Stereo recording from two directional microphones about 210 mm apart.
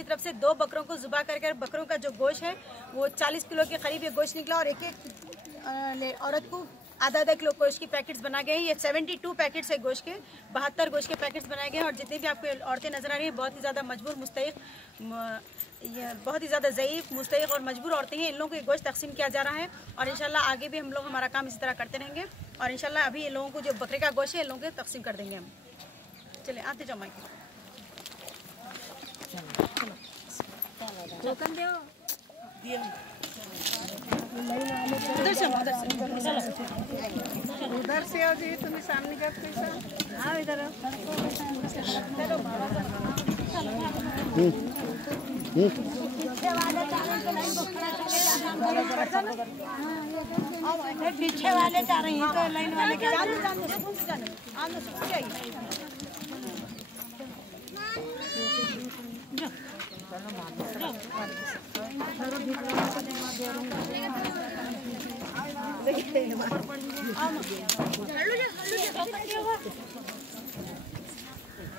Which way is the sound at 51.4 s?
Centre (ahead or behind).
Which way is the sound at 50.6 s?
15° left (ahead or behind).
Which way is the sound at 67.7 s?
30° right (ahead or behind).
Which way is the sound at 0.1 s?
5° left (ahead or behind).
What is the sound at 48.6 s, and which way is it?
Speech, 5° left (ahead or behind).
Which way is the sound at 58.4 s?
50° left (ahead or behind).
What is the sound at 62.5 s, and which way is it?
Speech, 10° right (ahead or behind).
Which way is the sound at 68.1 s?
50° right (ahead or behind).